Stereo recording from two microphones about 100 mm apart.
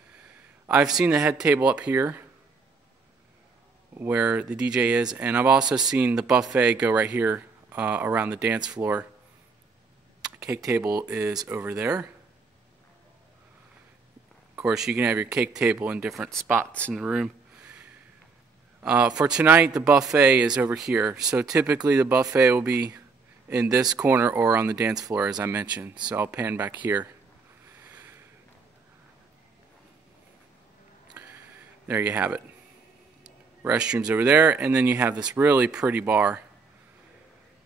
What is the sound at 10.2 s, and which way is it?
Computer keyboard, 10° right (ahead or behind).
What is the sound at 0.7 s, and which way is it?
A man's voice, 5° right (ahead or behind).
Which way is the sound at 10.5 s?
30° right (ahead or behind).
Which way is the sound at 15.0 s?
20° right (ahead or behind).